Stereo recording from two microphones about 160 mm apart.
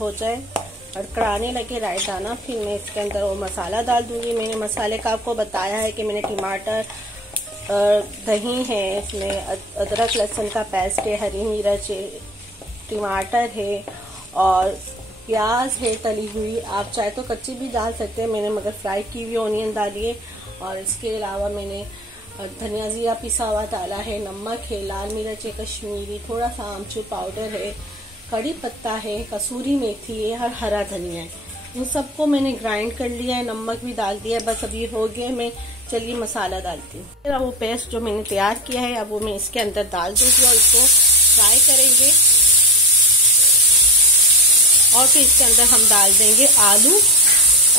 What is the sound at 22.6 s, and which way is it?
A woman's voice, 20° right (ahead or behind).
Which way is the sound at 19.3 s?
10° right (ahead or behind).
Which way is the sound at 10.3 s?
10° right (ahead or behind).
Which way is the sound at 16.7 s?
30° right (ahead or behind).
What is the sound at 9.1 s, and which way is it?
Stir, 30° right (ahead or behind).